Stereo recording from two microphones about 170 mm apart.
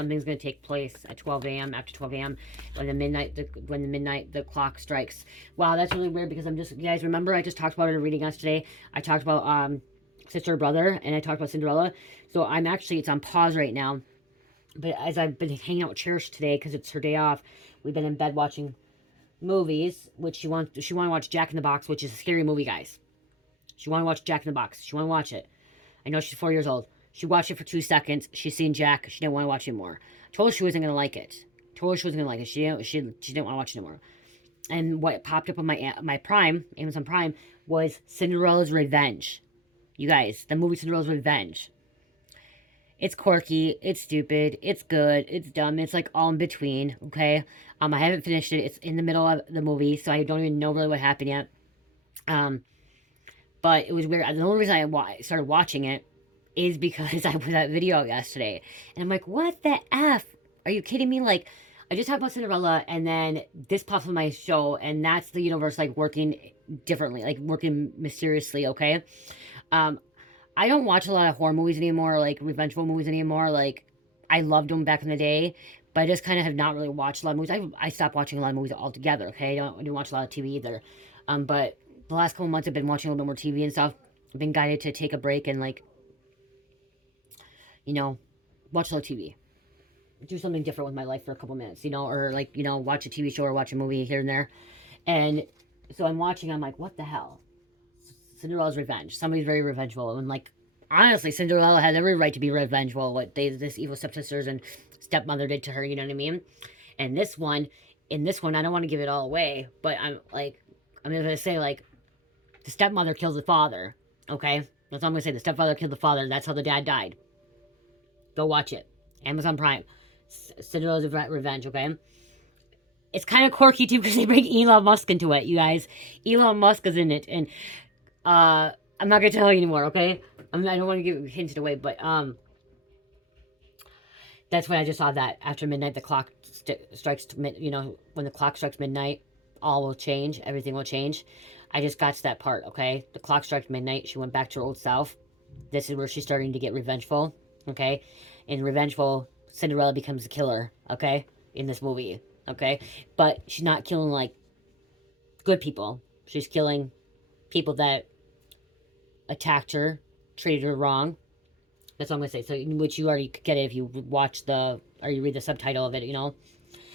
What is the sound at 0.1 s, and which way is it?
Speech, 45° right (ahead or behind).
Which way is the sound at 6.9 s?
50° right (ahead or behind).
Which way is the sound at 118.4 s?
40° right (ahead or behind).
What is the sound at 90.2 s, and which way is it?
Speech, 40° right (ahead or behind).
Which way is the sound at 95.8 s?
45° right (ahead or behind).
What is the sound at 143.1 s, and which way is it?
Speech, 40° right (ahead or behind).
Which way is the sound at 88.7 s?
50° right (ahead or behind).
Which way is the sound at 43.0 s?
50° right (ahead or behind).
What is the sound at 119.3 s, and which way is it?
Speech, 45° right (ahead or behind).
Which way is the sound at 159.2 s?
45° right (ahead or behind).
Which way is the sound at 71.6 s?
50° right (ahead or behind).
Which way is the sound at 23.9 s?
45° right (ahead or behind).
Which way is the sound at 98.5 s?
50° right (ahead or behind).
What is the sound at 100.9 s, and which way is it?
Speech, 55° right (ahead or behind).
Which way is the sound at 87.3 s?
50° right (ahead or behind).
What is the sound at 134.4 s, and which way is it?
Speech, 40° right (ahead or behind).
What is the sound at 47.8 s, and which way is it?
Speech, 45° right (ahead or behind).